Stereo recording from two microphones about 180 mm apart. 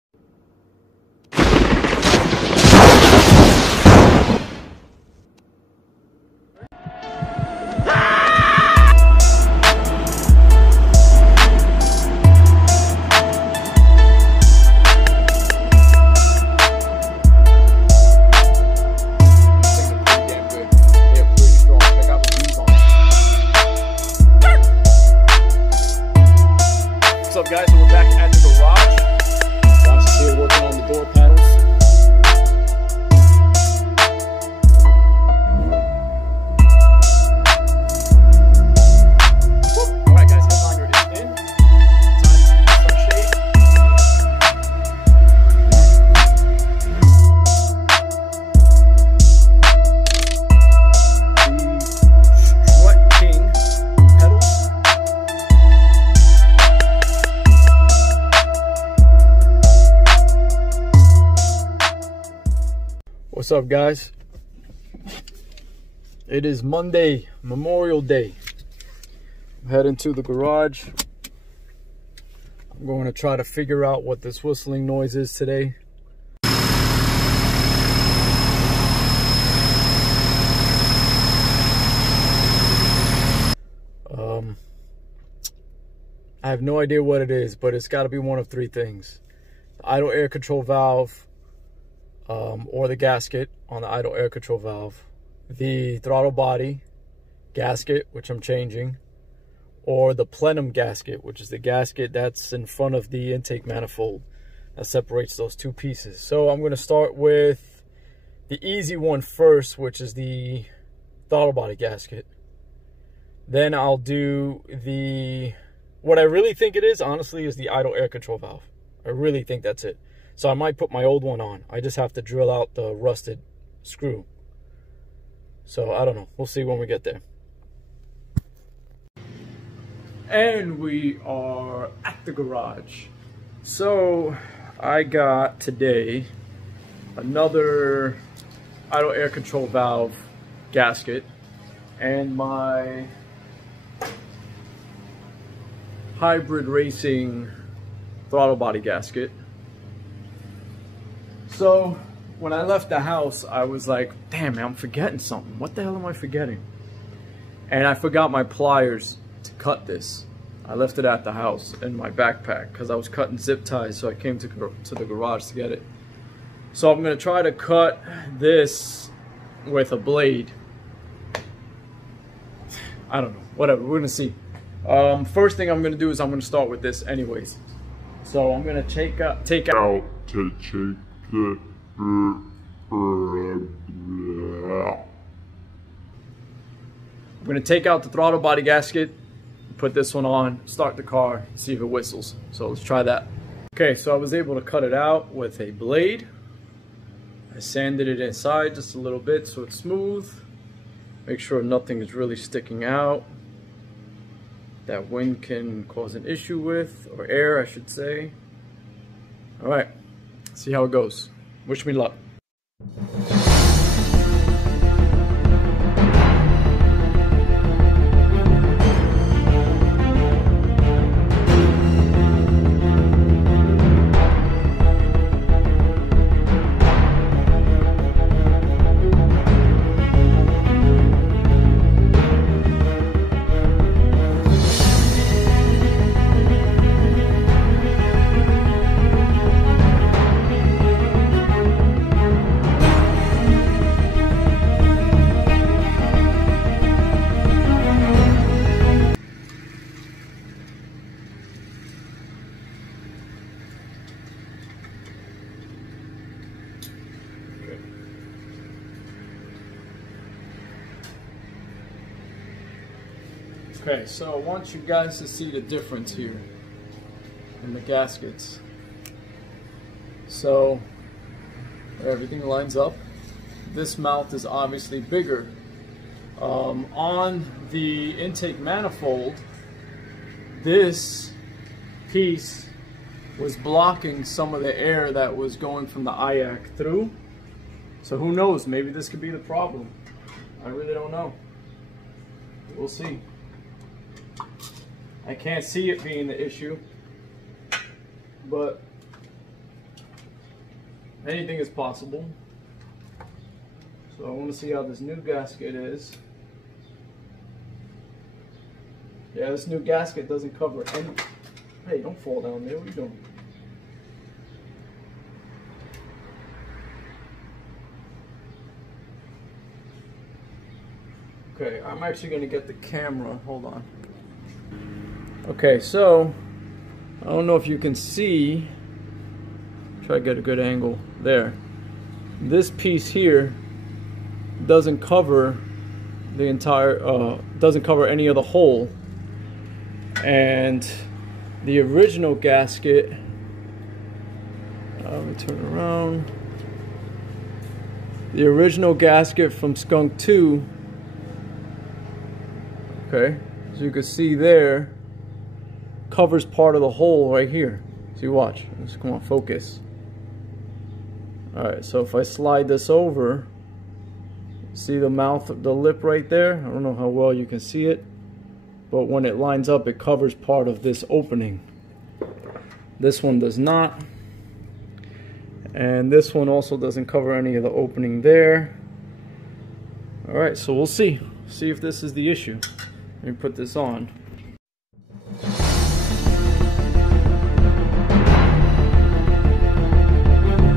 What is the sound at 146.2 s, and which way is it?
Speech, 10° right (ahead or behind).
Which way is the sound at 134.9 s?
5° right (ahead or behind).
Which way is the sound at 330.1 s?
30° right (ahead or behind).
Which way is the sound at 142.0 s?
15° left (ahead or behind).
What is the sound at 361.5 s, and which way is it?
Speech, 25° right (ahead or behind).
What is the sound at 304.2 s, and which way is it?
Speech, 10° left (ahead or behind).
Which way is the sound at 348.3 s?
30° right (ahead or behind).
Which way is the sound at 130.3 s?
10° left (ahead or behind).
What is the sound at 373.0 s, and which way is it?
Speech, 55° right (ahead or behind).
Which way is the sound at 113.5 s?
10° right (ahead or behind).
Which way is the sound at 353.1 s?
25° right (ahead or behind).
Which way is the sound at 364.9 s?
20° right (ahead or behind).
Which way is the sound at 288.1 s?
15° left (ahead or behind).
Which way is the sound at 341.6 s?
40° right (ahead or behind).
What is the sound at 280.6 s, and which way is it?
Speech, 20° left (ahead or behind).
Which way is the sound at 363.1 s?
15° right (ahead or behind).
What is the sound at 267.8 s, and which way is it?
A man's voice, 25° left (ahead or behind).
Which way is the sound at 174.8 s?
Centre (ahead or behind).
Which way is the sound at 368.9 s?
30° right (ahead or behind).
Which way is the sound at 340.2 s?
55° right (ahead or behind).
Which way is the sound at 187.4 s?
5° right (ahead or behind).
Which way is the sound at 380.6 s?
35° right (ahead or behind).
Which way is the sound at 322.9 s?
15° left (ahead or behind).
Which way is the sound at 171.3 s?
Centre (ahead or behind).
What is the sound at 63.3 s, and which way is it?
Speech, 15° right (ahead or behind).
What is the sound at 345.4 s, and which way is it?
Speech, 25° right (ahead or behind).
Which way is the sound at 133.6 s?
10° left (ahead or behind).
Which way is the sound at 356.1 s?
25° right (ahead or behind).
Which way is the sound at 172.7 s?
5° left (ahead or behind).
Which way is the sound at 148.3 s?
5° left (ahead or behind).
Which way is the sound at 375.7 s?
40° right (ahead or behind).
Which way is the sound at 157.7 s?
10° right (ahead or behind).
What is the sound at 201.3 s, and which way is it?
Speech, centre (ahead or behind).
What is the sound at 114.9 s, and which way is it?
Speech, 10° right (ahead or behind).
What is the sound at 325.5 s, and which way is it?
Speech, 25° right (ahead or behind).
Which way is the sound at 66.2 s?
15° right (ahead or behind).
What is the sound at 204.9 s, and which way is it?
Speech, 5° left (ahead or behind).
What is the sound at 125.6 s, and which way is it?
Speech, 15° right (ahead or behind).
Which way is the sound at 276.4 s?
25° left (ahead or behind).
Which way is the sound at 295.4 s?
15° left (ahead or behind).